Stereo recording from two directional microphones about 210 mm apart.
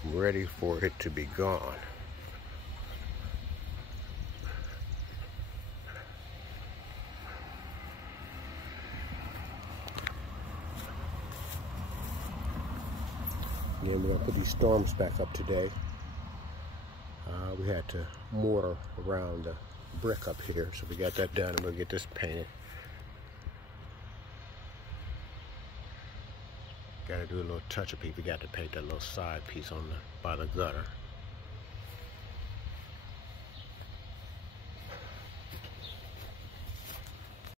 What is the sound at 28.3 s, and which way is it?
Speech, 35° left (ahead or behind).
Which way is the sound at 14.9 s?
15° right (ahead or behind).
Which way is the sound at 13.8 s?
30° right (ahead or behind).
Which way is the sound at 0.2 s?
10° right (ahead or behind).